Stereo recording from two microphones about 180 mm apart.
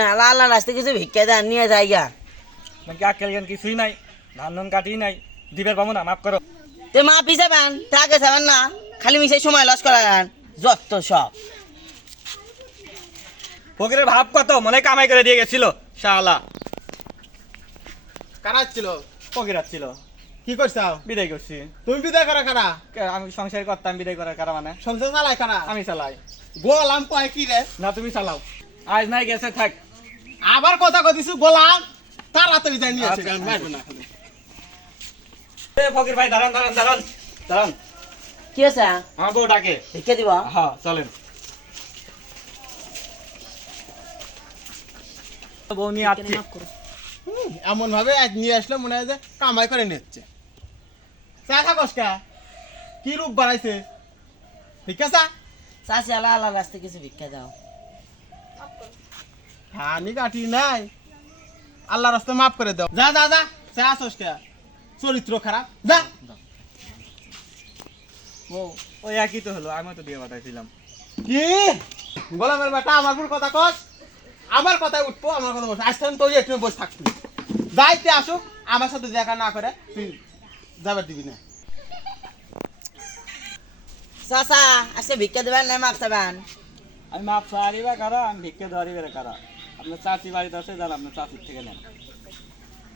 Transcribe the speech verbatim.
লাল রাস্তায় কিছু ভিক্ষা দেন নিয়ে যাইগা নাকি আক্কেল জ্ঞান কিছুই নাই ধান ধান কাটি নাই দিবের পাবো না মাফ করো তে মাফ হিসাবেন তাকে যাবেন না খালি মিশে সময় লস করান যত সব ফকিরের ভাব কত মনে কামাই করে দিয়ে গেছিল শালা কারা ছিল ফকির ছিল কি করছাও বিদায় করছি তুমি বিদায় করা কারা আমি সংসার করতাম বিদায় করা কারা মানে সংসার চালাই কারা আমি চালাই গোলাম কয় কি রে না তুমি চালাও আজ নাই গেছে থাক আবার কথা কইছিস গোলাম তাড়াতাড়ি যাই নিয়ে আসে গান মারবে না খালি এ ফকির ভাই দাঁড়ান দাঁড়ান দাঁড়ান দাঁড়ান কি আছে আমার বউ ডাকে ভিক্ষা দিবা হ্যাঁ চলেন বউ নিয়ে আসছে এমন ভাবে এক নিয়ে আসলে মনে হয় যে কামাই করে নিচ্ছে চা খা কষ্টা কি রূপ বাড়াইছে ভিক্ষা চা চাষি আলা আলা রাস্তা কিছু ভিক্ষা দাও হানি কাটি নাই আল্লাহ রাস্তা মাফ করে দাও যা যা যা চা কষ্টা চরিত্র খারাপ যা ও ওই একই তো হলো আমি তো দিয়ে পাঠাইছিলাম কি গোলামের বেটা আমার পুরো কথা কস আমার কথায় উঠবো আমার কথা বসে আসতাম তো একটু বসে থাকবি যাইতে আসুক আমার সাথে দেখা না করে তুই যাবার দিবি না চাচা আজকে ভিক্ষা দেবেন না মাপ চাবেন আমি মাপ চাইবা কারা আমি ভিক্ষা ধরিবে কারা আপনার চাচি বাড়িতে আছে যান আপনার চাচির থেকে নেন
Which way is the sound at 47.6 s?
35° left (ahead or behind).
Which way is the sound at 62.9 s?
25° left (ahead or behind).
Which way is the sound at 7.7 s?
15° left (ahead or behind).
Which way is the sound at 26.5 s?
40° left (ahead or behind).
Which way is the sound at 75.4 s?
25° left (ahead or behind).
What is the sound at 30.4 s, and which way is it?
Speech, 30° left (ahead or behind).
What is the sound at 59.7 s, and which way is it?
Speech, 10° left (ahead or behind).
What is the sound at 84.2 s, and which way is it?
Speech, 25° left (ahead or behind).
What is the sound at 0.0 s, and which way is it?
A man's voice, 15° left (ahead or behind).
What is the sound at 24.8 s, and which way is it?
Speech, 35° left (ahead or behind).